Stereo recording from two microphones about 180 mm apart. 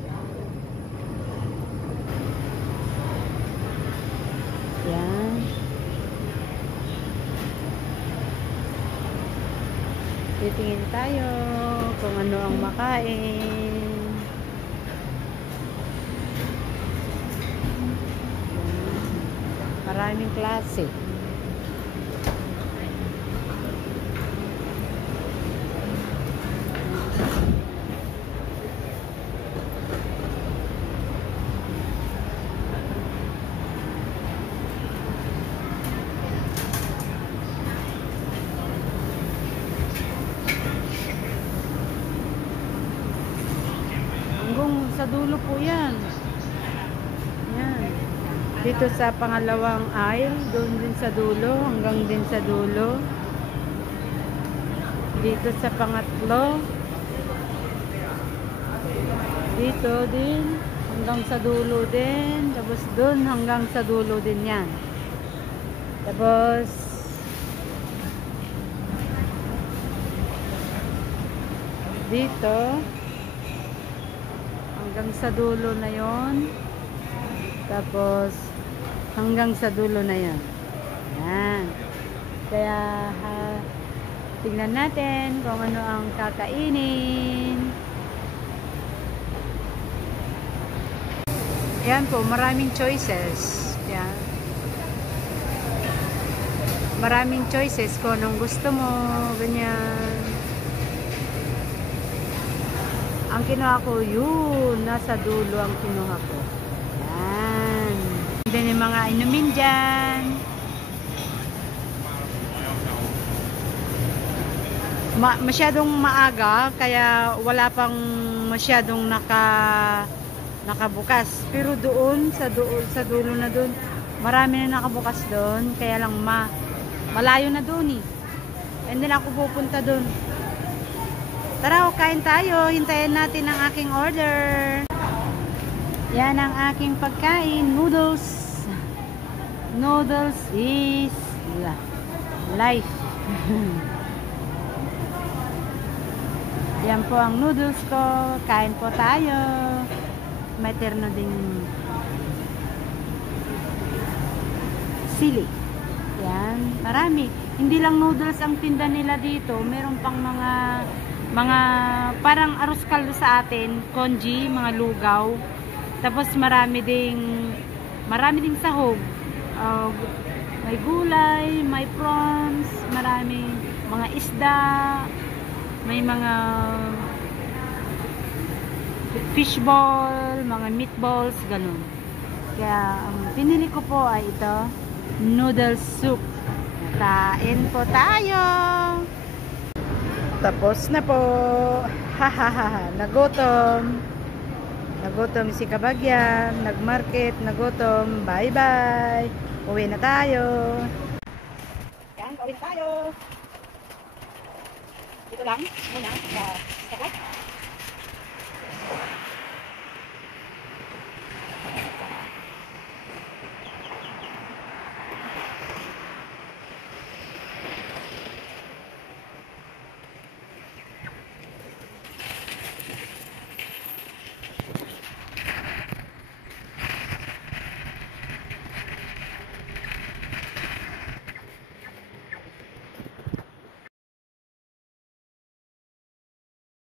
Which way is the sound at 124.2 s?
5° left (ahead or behind).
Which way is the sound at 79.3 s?
15° left (ahead or behind).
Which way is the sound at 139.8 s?
10° left (ahead or behind).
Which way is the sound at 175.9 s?
5° left (ahead or behind).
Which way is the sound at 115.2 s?
5° left (ahead or behind).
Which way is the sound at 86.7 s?
Centre (ahead or behind).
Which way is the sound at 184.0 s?
15° left (ahead or behind).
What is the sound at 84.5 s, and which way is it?
Speech, centre (ahead or behind).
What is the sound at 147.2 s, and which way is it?
A woman's voice, 15° left (ahead or behind).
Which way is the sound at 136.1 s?
10° left (ahead or behind).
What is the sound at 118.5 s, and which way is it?
Speech, 15° left (ahead or behind).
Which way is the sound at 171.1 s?
5° right (ahead or behind).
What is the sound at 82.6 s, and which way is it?
Speech, 5° right (ahead or behind).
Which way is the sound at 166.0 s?
5° left (ahead or behind).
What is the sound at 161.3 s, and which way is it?
A woman's voice, 10° left (ahead or behind).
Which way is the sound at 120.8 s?
5° left (ahead or behind).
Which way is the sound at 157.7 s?
10° left (ahead or behind).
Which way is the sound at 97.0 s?
Centre (ahead or behind).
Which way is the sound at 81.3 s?
10° left (ahead or behind).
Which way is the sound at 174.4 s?
5° right (ahead or behind).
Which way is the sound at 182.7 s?
15° left (ahead or behind).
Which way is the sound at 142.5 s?
5° left (ahead or behind).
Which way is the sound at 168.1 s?
5° left (ahead or behind).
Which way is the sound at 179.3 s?
Centre (ahead or behind).